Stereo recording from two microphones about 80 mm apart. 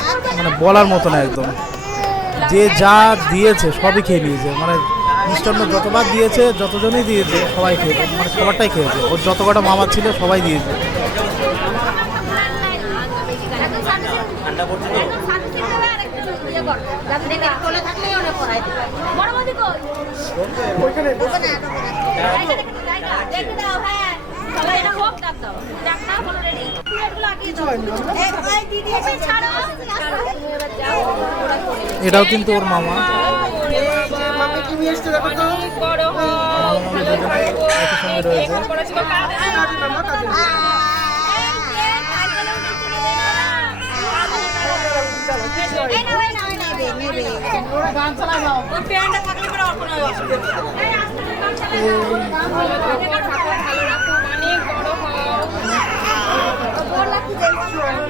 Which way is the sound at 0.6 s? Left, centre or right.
Centre.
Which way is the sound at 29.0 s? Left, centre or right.
Right.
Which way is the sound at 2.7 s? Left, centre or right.
Centre.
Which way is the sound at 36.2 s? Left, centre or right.
Centre.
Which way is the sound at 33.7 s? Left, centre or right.
Centre.